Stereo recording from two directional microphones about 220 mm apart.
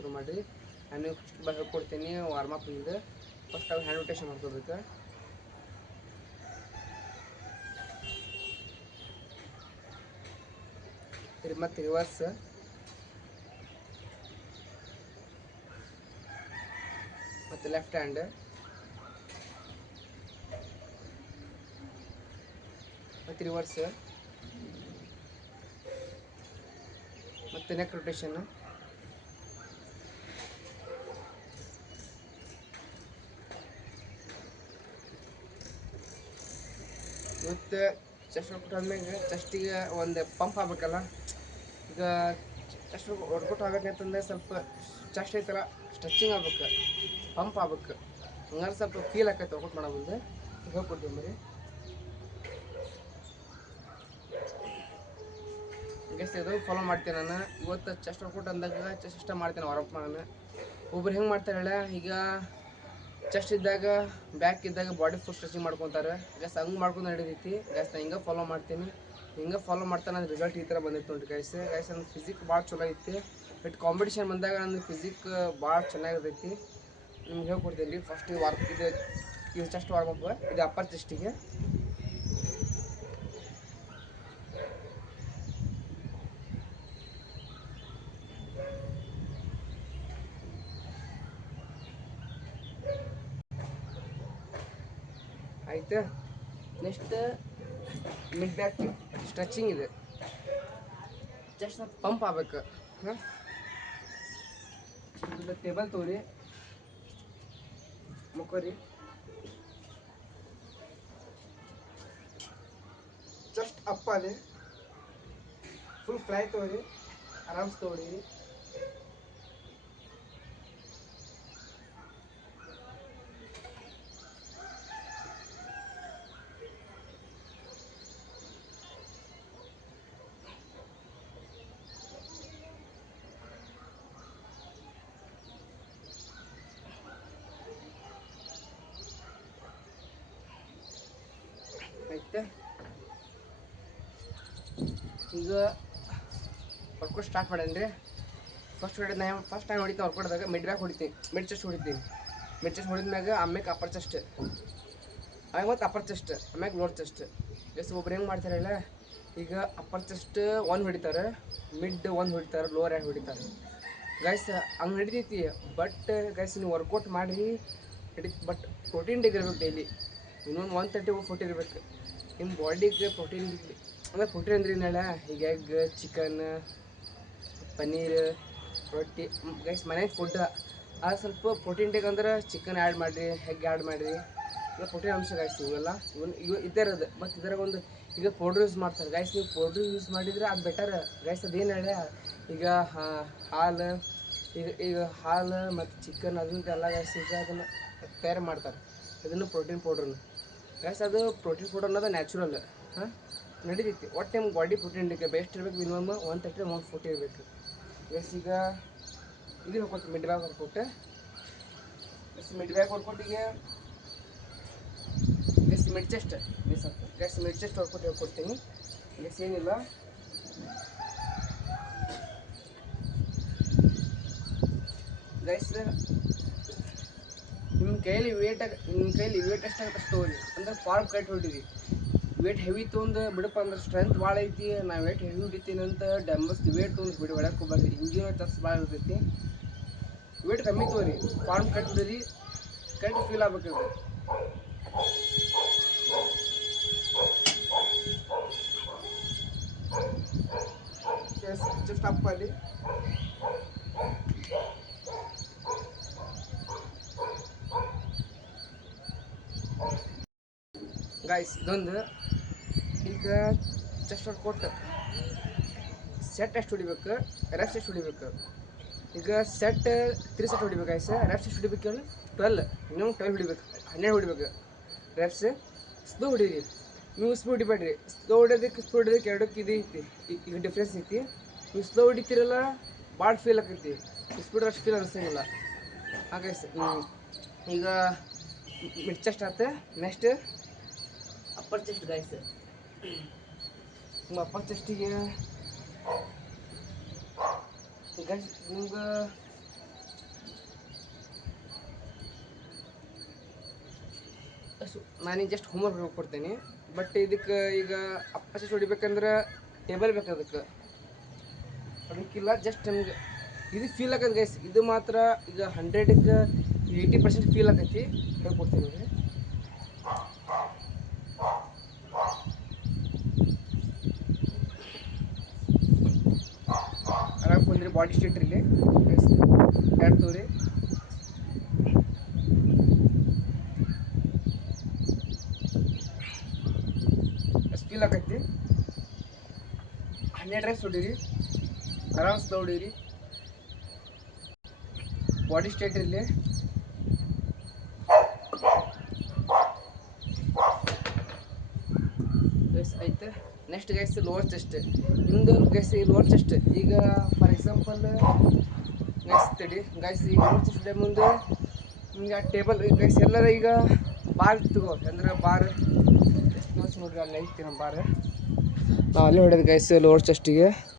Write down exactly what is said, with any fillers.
ಶುರು ಮಾಡಿ ನಾನು ಫಸ್ಟ್ ಬಾಯ್ ಹೇಳ್ಕೊಡ್ತೀನಿ ವಾರ್ಮ್ ಅಪ್ ಇಂದ ಫಸ್ಟ್ ನಾವು ಹ್ಯಾಂಡ್ ರೊಟೇಷನ್ ಮಾಡ್ಕೋಬೇಕು ಮತ್ತೆ ರಿವರ್ಸ್ ಮತ್ತೆ ಲೆಫ್ಟ್ ಹ್ಯಾಂಡ್ ಮತ್ತೆ ರಿವರ್ಸ್ ಮತ್ತೆ ನೆಕ್ ರೊಟೇಷನ್ ಮತ್ತೆ ಚೆಸ್ಟ್ ವರ್ಕೌಟ್ ಆದ್ಮೇಲೆ ಚೆಸ್ಟಿಗೆ ಒಂದು ಪಂಪ್ ಆಗಬೇಕಲ್ಲ ಈಗ ಚೆಸ್ಟ್ ವರ್ಕೌಟ್ ಆಗ್ಬೇಕಂತಂದ್ರೆ ಸ್ವಲ್ಪ ಚೆಸ್ಟ್ ಈ ಥರ ಸ್ಟ್ರೆಚಿಂಗ್ ಆಗ್ಬೇಕು ಪಂಪ್ ಆಗ್ಬೇಕು ಹಂಗಾರೆ ಸ್ವಲ್ಪ ಫೀಲ್ ಆಕೈತೆ ವರ್ಕೌಟ್ ಮಾಡೋ ಮುಂದೆ ಹೇಳ್ಕೊಡ್ತೀವಿ ಬರೀ ಗೆಸ್ಟ್ ಇದು ಫಾಲೋ ಮಾಡ್ತೇನೆ ನಾನು ಇವತ್ತು ಚೆಸ್ಟ್ ವರ್ಕೌಟ್ ಅಂದಾಗ ಚೆಸ್ಟ್ ಇಷ್ಟ ಮಾಡ್ತೇನೆ ವಾರಪ್ಪ ನಾನು ಒಬ್ರು ಹೆಂಗೆ ಮಾಡ್ತಾರೆ ಹೇಳ ಈಗ ಚೆಸ್ಟ್ ಇದ್ದಾಗ ಬ್ಯಾಕ್ ಇದ್ದಾಗ ಬಾಡಿ ಫುಲ್ ಸ್ಟ್ರೆಚಿಂಗ್ ಮಾಡ್ಕೊತಾರೆ ಗ್ಯಾಸ್ ಹಂಗೆ ಮಾಡ್ಕೊಂಡು ನಡೀತೈತಿ ಗ್ಯಾಸ್ ನಾನು ಹಿಂಗೆ ಫಾಲೋ ಮಾಡ್ತೀನಿ ಹಿಂಗೆ ಫಾಲೋ ಮಾಡ್ತಾನೆ ನನ್ನ ರಿಸಲ್ಟ್ ಈ ಥರ ಬಂದಿತ್ತು ನೋಡಿ ಗೈಸ್ ಗೈಸ್ ನನ್ನ ಫಿಸಿಕ್ ಭಾಳ ಚಲೋ ಐತಿ ಬಟ್ ಕಾಂಪಿಟೇಷನ್ ಬಂದಾಗ ನನ್ನ ಫಿಸಿಕ್ ಭಾಳ ಚೆನ್ನಾಗಿರ್ತೈತಿ ನಿಮ್ಗೆ ಹೇಳ್ಕೊಡ್ತೀನಿ ಫಸ್ಟ್ ವಾರ್ಮ್ ಇದು ಇದು ಚೆಸ್ಟ್ ವಾರ್ಮ್ ಅಪ್ ಇದು ಅಪ್ಪರ್ ಚೆಸ್ಟಿಗೆ ಆಯ್ತು ನೆಕ್ಸ್ಟ್ ಮಿಡ್ ಬ್ಯಾಕ್ ಸ್ಟ್ರೆಚಿಂಗ್ ಇದೆ ಚೆಸ್ಟ್ ಪಂಪ್ ಆಗ್ಬೇಕು ಹಾಂ ಟೇಬಲ್ ತೋರಿ ಮುಕ್ಕೋರಿ ಚೆಸ್ಟ್ ಅಪ್ ಅದೇ ಫುಲ್ ಫ್ಲೈ ತೋರಿ ಆರಾಮ್ಸ್ ತೋರಿ ಈಗ ವರ್ಕೌಟ್ ಸ್ಟಾರ್ಟ್ ಮಾಡೇನ್ರಿ ಫಸ್ಟ್ ಹೊಡಿದ ನಾ ಫಸ್ಟ್ ಟೈಮ್ ಹೊಡಿತೀನಿ ವರ್ಕೌಟ್ದಾಗ ಮಿಡ್ ಬ್ಯಾಕ್ ಹೊಡಿತೀನಿ ಮಿಡ್ ಚೆಸ್ಟ್ ಹೊಡಿತೀನಿ ಮಿಡ್ ಚೆಸ್ಟ್ ಹೊಡಿದ್ಮ್ಯಾಗ ಆಮ್ಯಾಗ ಅಪ್ಪರ್ ಚೆಸ್ಟ್ ಆಮ್ಯಾಗ ಮತ್ತು ಅಪ್ಪರ್ ಚೆಸ್ಟ್ ಆಮ್ಯಾಗ ಲೋವರ್ ಚೆಸ್ಟ್ ಎಷ್ಟು ಒಬ್ರು ಹೆಂಗೆ ಮಾಡ್ತಾರಲ್ಲ ಈಗ ಅಪ್ಪರ್ ಚೆಸ್ಟ್ ಒಂದು ಹೊಡಿತಾರೆ ಮಿಡ್ ಒಂದು ಹೊಡಿತಾರೆ ಲೋವರ್ ಎರಡು ಹೊಡಿತಾರೆ ಗೈಸ್ ಹಂಗೆ ನಡಿತೈತಿ ಬಟ್ ಗೈಸ್ ನೀವು ವರ್ಕೌಟ್ ಮಾಡಿ ನಡಿ ಬಟ್ ಪ್ರೋಟೀನ್ ಡೇಗೆ ಇರ್ಬೇಕು ಡೈಲಿ ಇನ್ನೊಂದು ಒನ್ ತರ್ಟಿ ಫೋರ್ಟಿ ಇರ್ಬೇಕು ನಿಮ್ಮ ಬಾಡಿಗೆ ಪ್ರೋಟೀನ್ ಅಂದರೆ ಪ್ರೋಟೀನ್ ಅಂದ್ರೆ ಏನೇಳ ಈಗ ಎಗ್ ಚಿಕನ್ ಪನ್ನೀರ್ ರೊಟ್ಟಿ ಗೈಸ್ ಮನೆಗೆ ಫುಡ್ ಅದು ಸ್ವಲ್ಪ ಪ್ರೋಟೀನ್ ಟೇಕ್ ಅಂದ್ರೆ ಚಿಕನ್ ಆ್ಯಡ್ ಮಾಡಿರಿ ಎಗ್ ಆ್ಯಡ್ ಮಾಡಿರಿ ಇಲ್ಲ ಪ್ರೋಟೀನ್ ಅಂಶ ಗೈಸ್ ಇವೆಲ್ಲ ಇವನ್ ಇವು ಇದ್ದಾರದು ಮತ್ತು ಇದ್ರಾಗ ಒಂದು ಈಗ ಪೌಡ್ರ್ ಯೂಸ್ ಮಾಡ್ತಾರೆ ಗೈಸ್ ನೀವು ಪೌಡ್ರ್ ಯೂಸ್ ಮಾಡಿದರೆ ಅದು ಬೆಟರ್ ಗೈಸ್ ಅದೇನು ಹೇಳ ಈಗ ಹಾಲು ಈಗ ಈಗ ಹಾಲು ಮತ್ತು ಚಿಕನ್ ಅದನ್ನ ಎಲ್ಲ ಗೈಸ್ ಈಗ ಅದನ್ನು ತಯಾರು ಮಾಡ್ತಾರೆ ಇದನ್ನು ಪ್ರೋಟೀನ್ ಪೌಡ್ರನ್ನ ಗೈಸ್ ಅದು ಪ್ರೋಟೀನ್ ಪೌಡರ್ ಅನ್ನೋದು ನ್ಯಾಚುರಲ್ ಹಾಂ ನಡೀತೈತಿ ಒಟ್ಟು ಟೈಮ್ ಬಾಡಿ ಪ್ರೋಟೀನ್ ಇರಬೇಕು ಬೆಸ್ಟ್ ಇರಬೇಕು minimum one thirty one forty ಇರಬೇಕು ಗೈಸ್ ಈಗ ಇದು ಹಾಕೊಟ್ಟು mid bag ಹೊರ್ಕೊಟ್ಟೆ guys mid bag ಹೊರ್ಕೊಟ್ಟಿಗೆ guys mid chest miss ಆಗ್ತದೆ ಗೈಸ್ ಮಿಡ್ ಚೆಸ್ಟ್ ಹೊರ್ಕೊಟ್ಟು ಹೇಳ್ಕೊಡ್ತೀನಿ ಗೈಸ್ ಏನಿಲ್ಲ ಗೈಸ್ ನಿಮ್ಮ ಕೈಯಲ್ಲಿ ವೇಟ್ ನಿಮ್ಮ ಕೈಯಲ್ಲಿ ವೇಟ್ ಎಷ್ಟಾಗುತ್ತೆ ಅಷ್ಟು ಹೋಗಿ ಅಂದ್ರೆ ಫಾರ್ಮ್ ಕಟ್ ಹೊಡಿರಿ ವೇಟ್ ಹೆವಿ ತೊಗೊಂಡು ಬಿಡಪ್ಪ ಅಂದ್ರೆ ಸ್ಟ್ರೆಂತ್ ಭಾಳ ಐತಿ ನಾ ವೇಟ್ ಹೆವಿ ಹೊಡಿತೀನಿ ಅಂತ ಡಂಬಲ್ಸ್ ವೇಟ್ ತೊಗೊಂಡು ಬಿಡಿ ಹೊಡಕ್ಕೆ ಹೋಗ್ಬಾರ್ದು ಇಂಜಿನ್ ಚಾನ್ಸ್ ಭಾಳ ಇರ್ತೈತಿ ವೇಟ್ ಕಮ್ಮಿ ತೋರಿ form cut ಹೊಡಿರಿ cut feel ಆಗ್ಬೇಕಿದೆ just up ಮಾಡಿ ಗಾಯ್ಸ್ ಇದೊಂದು ಈಗ ಚೆಸ್ಟ್ ವರ್ಕ್ ಕೊಟ್ಟು ಸೆಟ್ ಎಷ್ಟು ಹೊಡಿಬೇಕು ರೆಪ್ಸ್ ಎಷ್ಟು ಹೊಡಿಬೇಕು ಈಗ ಸೆಟ್ ತ್ರೀ ಸೆಟ್ ಹೊಡಿಬೇಕು ಗಾಯ್ಸ್ ರೆಪ್ಸ್ ಎಷ್ಟು ಹೊಡಿಬೇಕು ಹೇಳಿ ಟ್ವೆಲ್ ಇನ್ನೂ ಟ್ವೆಲ್ ಹೊಡಿಬೇಕು ಹನ್ನೆರಡು ಹೊಡಿಬೇಕು ರೆಪ್ಸ್ ಸ್ಲೋ ಹೊಡೀರಿ ನೀವು ಸ್ಪೀಡ್ ಹೊಡಿಬೇಡ್ರಿ ಸ್ಲೋ ಹೊಡಿಯೋದಕ್ಕೆ ಸ್ಪೀಡ್ ಹೊಡಿಯೋದಕ್ಕೆ ಎರಡಕ್ಕೆ ಇದು ಐತಿ ಈಗ ಡಿಫ್ರೆನ್ಸ್ ಐತಿ ನೀವು ಸ್ಲೋ ಹೊಡಿತೀರಲ್ಲ ಭಾಳ ಫೀಲ್ ಆಕೈತಿ ಸ್ಪೀಡ್ ಅಷ್ಟು ಫೀಲ್ ಅನಿಸಂಗಿಲ್ಲ ಹಾಗೆ ಈಗ ಮಿಡ್ ಚೆಸ್ಟ್ ಆಯ್ತು ನೆಕ್ಸ್ಟ್ ಅಪ್ಪರ್ ಚೆಸ್ಟ್ ಗಾಯ್ಸ್ ನಿಮ್ಮ ಅಪ್ಪರ್ ಚೆಸ್ಟಿಗೆ ಗೈಸ್ ನಿಮ್ಗೆ ನಾನೀಗ ಜಸ್ಟ್ ಹೋಮ್ವರ್ಕ್ ಕೊಡ್ತೇನೆ ಬಟ್ ಇದಕ್ಕೆ ಈಗ ಅಪ್ಪರ್ ಚೆಸ್ಟ್ ಹೊಡಿಬೇಕಂದ್ರೆ ಟೇಬಲ್ ಬೇಕು ಅದಕ್ಕೆ ಅದಕ್ಕಿಲ್ಲ ಜಸ್ಟ್ ನಮ್ಗೆ ಇದು ಫೀಲ್ ಆಗತ್ತೆ ಗೈಸ್ ಇದು ಮಾತ್ರ ಈಗ ಹಂಡ್ರೆಡ್ಗೆ ಏಯ್ಟಿ ಪರ್ಸೆಂಟ್ ಫೀಲ್ ಆಗೈತಿ ಹೇಳ್ಕೊಡ್ತೀನಿ ಆರಾಮ್ ಕುಂದ್ರಿ ಬಾಡಿ ಸ್ಟ್ರೇಟ್ರಿಗೆ ಎರಡು ತೋರಿ ಅಷ್ಟು ಫೀಲ್ ಆಗೈತಿ ಹನ್ನೆರಡು ರೆಪ್ಸ್ ಹೊಡೀರಿ ಆರಾಮ್ ಸ್ಲೋ ಹೊಡೀರಿ ಬಾಡಿ ಸ್ಟ್ರೇಟ್ ಇರಲಿ ಗೈಸ್ ಆಯ್ತು ನೆಕ್ಸ್ಟ್ ಗೈಸ್ ಲೋವರ್ ಚೆಸ್ಟ್ ನಿಮ್ಮದು ಗೈಸ್ ಲೋವರ್ ಚೆಸ್ಟ್ ಈಗ ಫಾರ್ ಎಕ್ಸಾಂಪಲ್ ಗೈಸ್ ತಡಿ ಗೈಸ್ ಈಗ ಲೋವರ್ ಚೆಸ್ಟ್ ಮುಂದೆ ನಿಮಗೆ ಆ ಟೇಬಲ್ ಗೈಸ್ ಎಲ್ಲರ ಈಗ ಬಾರ್ ತಗೋ ಅಂದ್ರೆ ಬಾರ್ ನೋಡ್ರಿ ಅಲ್ಲಿ ಐತಿ ನಮ್ಮ ಬಾರ್ ನಾವು ಅಲ್ಲೇ ಹೊಡೆದು ಗೈಸ್ ಲೋವರ್ ಚೆಸ್ಟಿಗೆ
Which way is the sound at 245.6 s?
35° left (ahead or behind).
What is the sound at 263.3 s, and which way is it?
Speech, centre (ahead or behind).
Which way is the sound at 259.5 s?
15° left (ahead or behind).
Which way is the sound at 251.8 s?
Centre (ahead or behind).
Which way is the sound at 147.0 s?
Centre (ahead or behind).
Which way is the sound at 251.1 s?
30° left (ahead or behind).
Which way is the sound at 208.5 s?
5° left (ahead or behind).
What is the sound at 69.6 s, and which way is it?
A man's voice, centre (ahead or behind).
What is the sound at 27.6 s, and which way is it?
Speech, centre (ahead or behind).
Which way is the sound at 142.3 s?
5° left (ahead or behind).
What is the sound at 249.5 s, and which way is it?
Dog, 15° left (ahead or behind).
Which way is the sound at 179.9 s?
Centre (ahead or behind).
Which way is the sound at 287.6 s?
5° left (ahead or behind).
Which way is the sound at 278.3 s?
Centre (ahead or behind).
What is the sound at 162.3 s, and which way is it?
Speech, 5° right (ahead or behind).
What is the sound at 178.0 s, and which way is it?
Speech, 50° right (ahead or behind).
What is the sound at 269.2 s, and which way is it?
Speech, centre (ahead or behind).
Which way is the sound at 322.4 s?
15° right (ahead or behind).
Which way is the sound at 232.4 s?
5° left (ahead or behind).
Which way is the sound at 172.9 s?
50° left (ahead or behind).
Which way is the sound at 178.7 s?
45° right (ahead or behind).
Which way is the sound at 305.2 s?
Centre (ahead or behind).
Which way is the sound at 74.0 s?
Centre (ahead or behind).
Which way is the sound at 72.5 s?
Centre (ahead or behind).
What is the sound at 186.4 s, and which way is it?
Speech, centre (ahead or behind).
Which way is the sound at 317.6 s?
Centre (ahead or behind).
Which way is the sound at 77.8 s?
Centre (ahead or behind).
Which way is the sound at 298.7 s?
Centre (ahead or behind).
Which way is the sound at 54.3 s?
45° right (ahead or behind).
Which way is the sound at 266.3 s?
Centre (ahead or behind).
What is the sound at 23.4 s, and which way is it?
Speech, centre (ahead or behind).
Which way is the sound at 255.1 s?
15° left (ahead or behind).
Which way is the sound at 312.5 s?
Centre (ahead or behind).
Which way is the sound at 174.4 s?
Centre (ahead or behind).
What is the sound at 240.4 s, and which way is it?
Speech, centre (ahead or behind).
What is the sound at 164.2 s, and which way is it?
Speech, centre (ahead or behind).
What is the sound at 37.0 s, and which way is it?
Vehicle, 50° left (ahead or behind).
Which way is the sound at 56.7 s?
Centre (ahead or behind).